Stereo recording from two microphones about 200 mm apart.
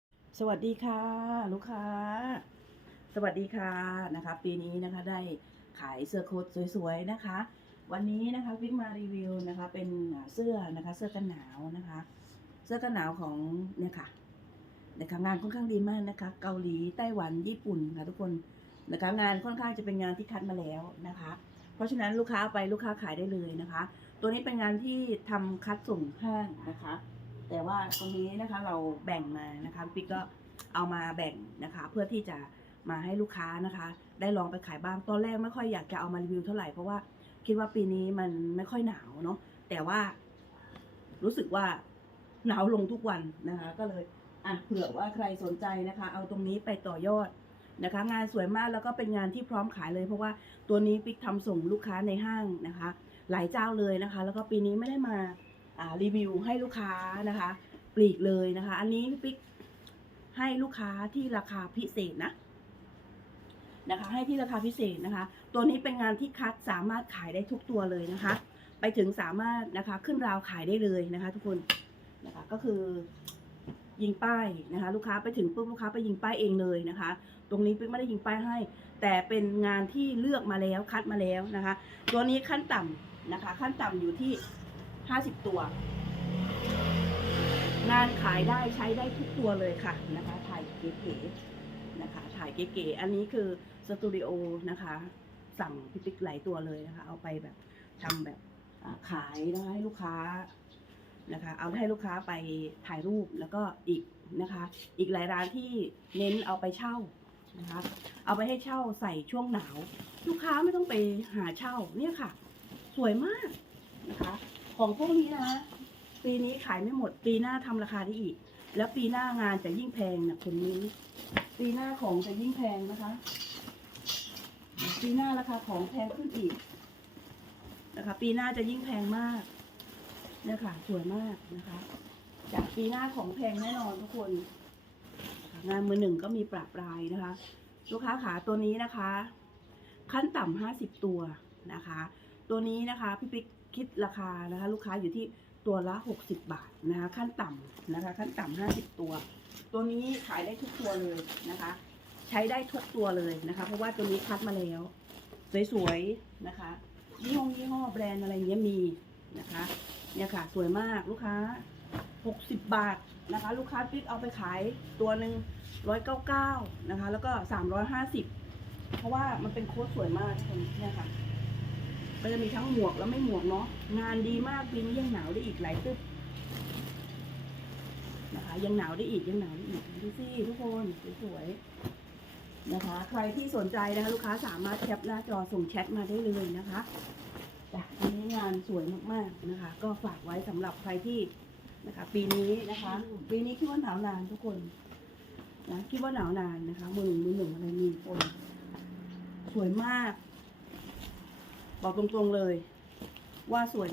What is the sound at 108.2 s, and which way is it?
A woman's voice, 10° left (ahead or behind).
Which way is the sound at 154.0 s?
20° right (ahead or behind).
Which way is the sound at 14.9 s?
15° left (ahead or behind).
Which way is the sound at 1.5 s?
5° right (ahead or behind).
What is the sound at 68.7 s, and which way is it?
A woman's voice, 5° left (ahead or behind).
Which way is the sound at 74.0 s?
5° left (ahead or behind).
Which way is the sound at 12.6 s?
15° left (ahead or behind).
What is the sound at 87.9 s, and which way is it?
A woman's voice, 10° left (ahead or behind).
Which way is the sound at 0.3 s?
35° right (ahead or behind).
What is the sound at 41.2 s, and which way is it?
A woman's voice, 10° left (ahead or behind).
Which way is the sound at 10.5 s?
20° left (ahead or behind).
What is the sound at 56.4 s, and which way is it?
A woman's voice, centre (ahead or behind).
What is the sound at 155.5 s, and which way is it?
Speech, 5° left (ahead or behind).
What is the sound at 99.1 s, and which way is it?
A woman's voice, 15° left (ahead or behind).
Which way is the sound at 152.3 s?
10° left (ahead or behind).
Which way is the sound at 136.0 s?
Centre (ahead or behind).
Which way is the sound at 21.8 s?
Centre (ahead or behind).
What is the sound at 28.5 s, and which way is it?
Speech, 10° left (ahead or behind).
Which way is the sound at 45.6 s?
15° left (ahead or behind).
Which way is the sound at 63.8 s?
Centre (ahead or behind).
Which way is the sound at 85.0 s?
5° left (ahead or behind).